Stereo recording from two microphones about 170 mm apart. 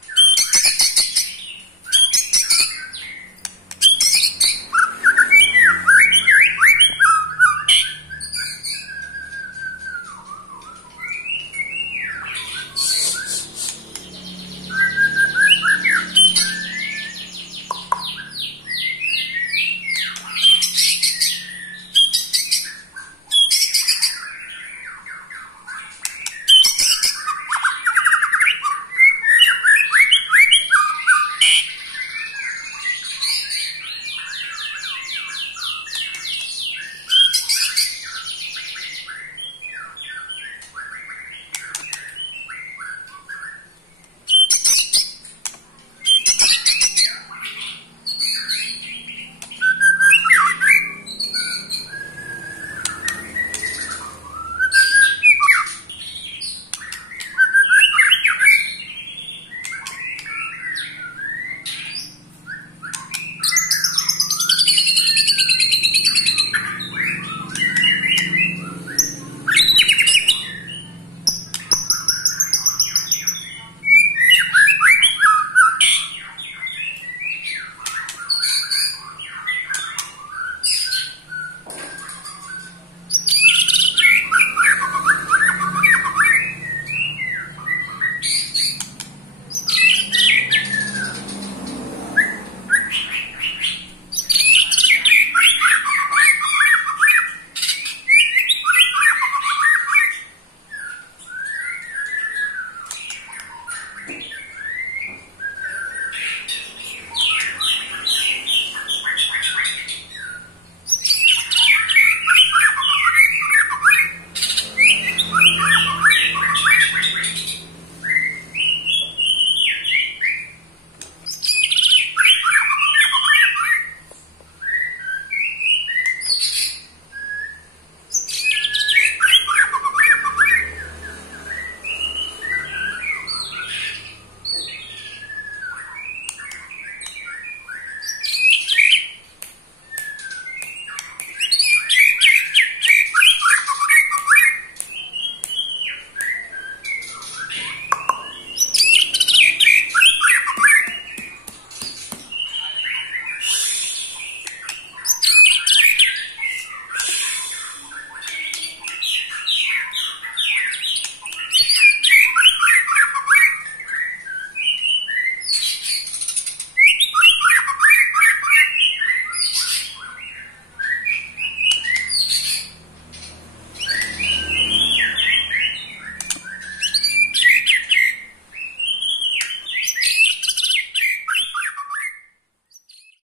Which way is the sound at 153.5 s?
10° right (ahead or behind).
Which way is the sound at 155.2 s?
30° left (ahead or behind).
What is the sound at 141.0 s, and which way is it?
Bird, centre (ahead or behind).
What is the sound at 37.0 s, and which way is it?
Bird, centre (ahead or behind).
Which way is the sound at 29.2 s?
Centre (ahead or behind).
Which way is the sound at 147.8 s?
5° right (ahead or behind).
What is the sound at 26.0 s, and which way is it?
Squawk, centre (ahead or behind).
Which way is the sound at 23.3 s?
Centre (ahead or behind).